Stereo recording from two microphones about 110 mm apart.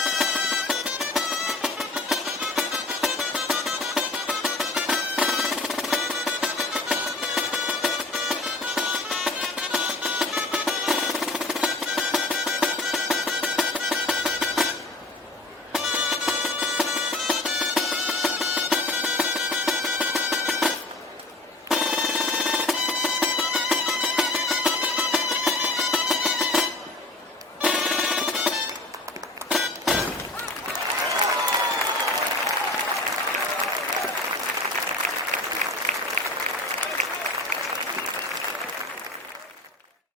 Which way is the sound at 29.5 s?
Centre (ahead or behind).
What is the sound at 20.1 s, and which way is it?
Music, centre (ahead or behind).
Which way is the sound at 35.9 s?
90° right.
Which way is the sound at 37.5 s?
90° right.